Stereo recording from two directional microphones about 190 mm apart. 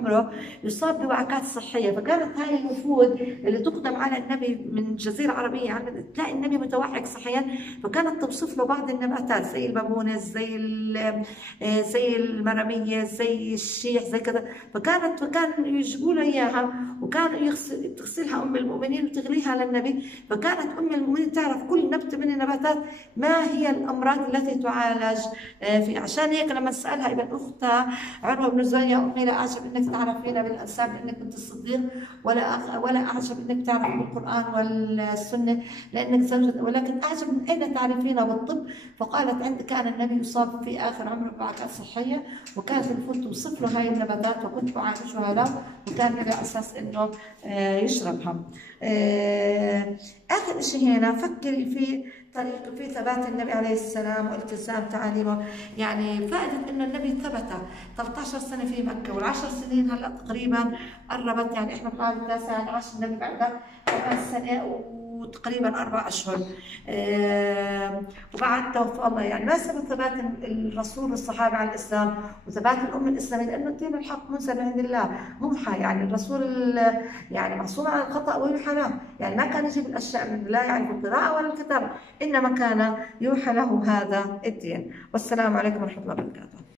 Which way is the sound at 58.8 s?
Centre (ahead or behind).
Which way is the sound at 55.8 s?
5° right (ahead or behind).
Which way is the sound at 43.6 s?
20° right (ahead or behind).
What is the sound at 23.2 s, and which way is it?
A woman's voice, 10° left (ahead or behind).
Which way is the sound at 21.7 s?
15° left (ahead or behind).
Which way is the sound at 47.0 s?
5° right (ahead or behind).